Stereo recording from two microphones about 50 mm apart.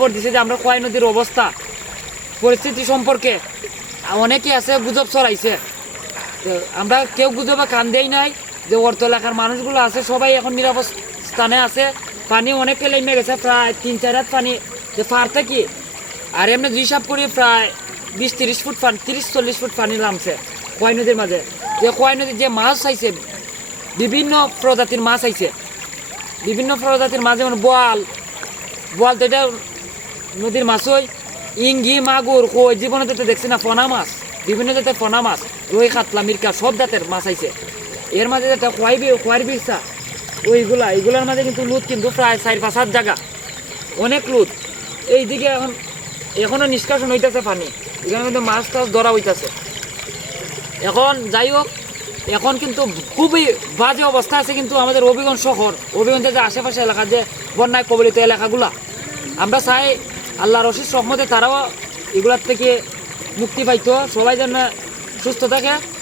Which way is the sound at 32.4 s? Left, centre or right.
Left.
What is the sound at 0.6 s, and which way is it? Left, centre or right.
Speech, left.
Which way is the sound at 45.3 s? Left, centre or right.
Left.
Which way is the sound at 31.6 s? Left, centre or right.
Left.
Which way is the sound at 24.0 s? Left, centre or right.
Left.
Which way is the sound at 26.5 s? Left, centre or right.
Left.